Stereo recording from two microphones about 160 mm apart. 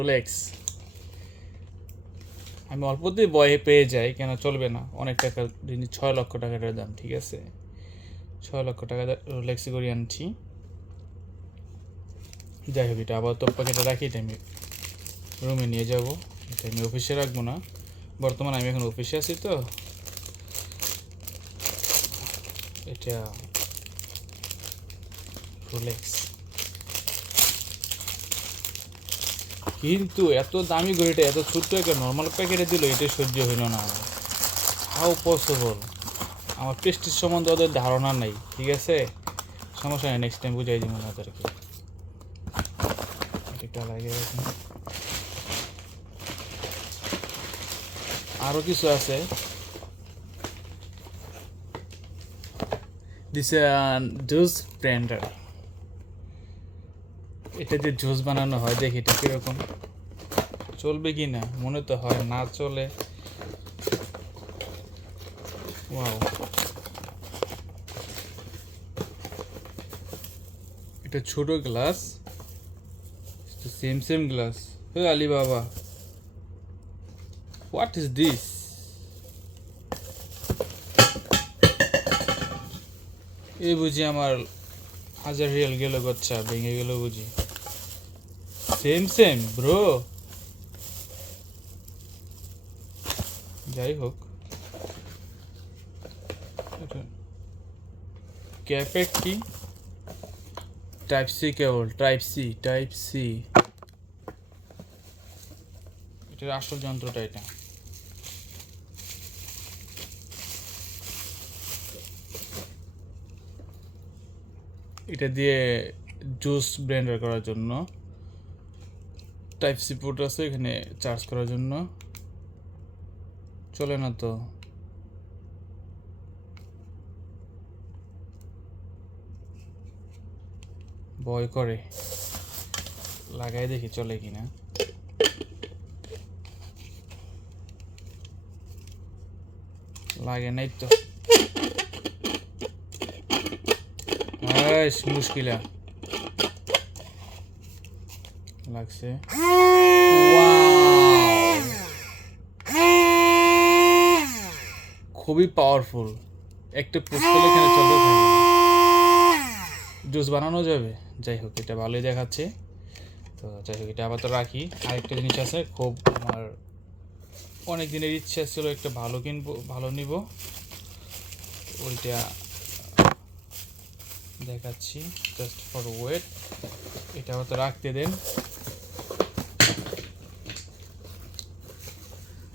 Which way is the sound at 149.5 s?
10° right (ahead or behind).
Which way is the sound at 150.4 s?
15° left (ahead or behind).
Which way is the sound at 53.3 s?
20° left (ahead or behind).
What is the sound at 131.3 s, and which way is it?
Speech, 15° left (ahead or behind).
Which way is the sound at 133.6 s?
15° left (ahead or behind).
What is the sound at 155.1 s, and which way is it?
Speech, 15° left (ahead or behind).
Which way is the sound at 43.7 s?
Centre (ahead or behind).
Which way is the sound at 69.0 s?
20° right (ahead or behind).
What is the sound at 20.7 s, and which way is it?
Crumpling, 15° right (ahead or behind).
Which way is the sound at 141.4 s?
Centre (ahead or behind).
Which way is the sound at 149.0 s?
5° left (ahead or behind).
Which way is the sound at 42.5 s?
10° right (ahead or behind).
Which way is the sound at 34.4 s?
5° right (ahead or behind).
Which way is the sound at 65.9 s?
10° left (ahead or behind).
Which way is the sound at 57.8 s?
15° left (ahead or behind).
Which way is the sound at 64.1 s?
25° right (ahead or behind).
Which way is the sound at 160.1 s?
15° left (ahead or behind).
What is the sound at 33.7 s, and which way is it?
Speech, 10° right (ahead or behind).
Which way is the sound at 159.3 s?
10° left (ahead or behind).